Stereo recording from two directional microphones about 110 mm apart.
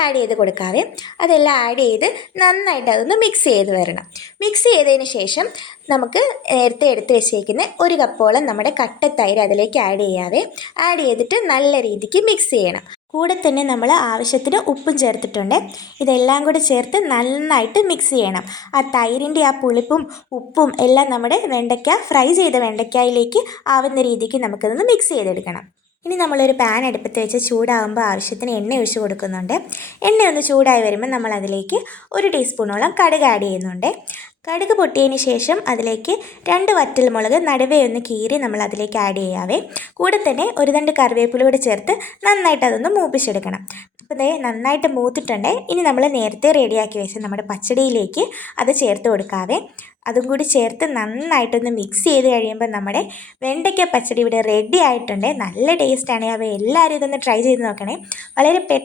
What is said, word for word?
Add ചെയ്ത് കൊടുക്കാവേ. അതെല്ലാം ആഡ് ചെയ്ത് നന്നായിട്ട് അതൊന്ന് മിക്സ് ചെയ്ത് വരണം. മിക്സ് ചെയ്തതിന് ശേഷം നമുക്ക് നേരത്തെ എടുത്ത് വെച്ചേക്കുന്ന ഒരു കപ്പോളം നമ്മുടെ കട്ടത്തൈര് അതിലേക്ക് ആഡ് ചെയ്യാവേ. ആഡ് ചെയ്തിട്ട് നല്ല രീതിക്ക് മിക്സ് ചെയ്യണം. കൂടെ തന്നെ നമ്മൾ ആവശ്യത്തിന് ഉപ്പും ചേർത്തിട്ടുണ്ട്. ഇതെല്ലാം കൂടെ ചേർത്ത് നന്നായിട്ട് മിക്സ് ചെയ്യണം. ആ തൈരിൻ്റെ ആ പുളിപ്പും ഉപ്പും എല്ലാം നമ്മുടെ വെണ്ടയ്ക്ക ഫ്രൈ ചെയ്ത വെണ്ടയ്ക്കായിലേക്ക് ആവുന്ന രീതിക്ക് നമുക്കിതൊന്ന് മിക്സ് ചെയ്തെടുക്കണം. ഇനി നമ്മളൊരു പാൻ അടുപ്പത്ത് വെച്ച് ചൂടാകുമ്പോൾ ആവശ്യത്തിന് എണ്ണ ഒഴിച്ച് കൊടുക്കുന്നുണ്ട്. എണ്ണ ഒന്ന് ചൂടായി വരുമ്പോൾ നമ്മൾ അതിലേക്ക് ഒരു ടീസ്പൂണോളം കടുക് ആഡ് ചെയ്യുന്നുണ്ട്. കടുക് പൊട്ടിയതിന് ശേഷം അതിലേക്ക് രണ്ട് വറ്റൽമുളക് നടുവേ ഒന്ന് കീറി നമ്മൾ അതിലേക്ക് ആഡ് ചെയ്യാവേ. കൂടെ തന്നെ ഒരു തണ്ട് കറിവേപ്പില കൂടെ ചേർത്ത് നന്നായിട്ട് അതൊന്ന് മൂപ്പിച്ചെടുക്കണം. അപ്പോൾ ദേ നന്നായിട്ട് മൂത്തിട്ടുണ്ട്. ഇനി നമ്മൾ നേരത്തെ റെഡിയാക്കി വെച്ച നമ്മുടെ പച്ചടിയിലേക്ക് അത് ചേർത്ത് കൊടുക്കാവേ. അതും കൂടി ചേർത്ത് നന്നായിട്ടൊന്ന് മിക്സ് ചെയ്ത് കഴിയുമ്പോൾ നമ്മുടെ വെണ്ടയ്ക്ക പച്ചടി ഇവിടെ റെഡി ആയിട്ടുണ്ട്. നല്ല ടേസ്റ്റാണ്. അവ എല്ലാവരും ഇതൊന്ന് ട്രൈ ചെയ്ത് നോക്കണേ. വളരെ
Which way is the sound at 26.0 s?
25° left (ahead or behind).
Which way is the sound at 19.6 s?
35° left (ahead or behind).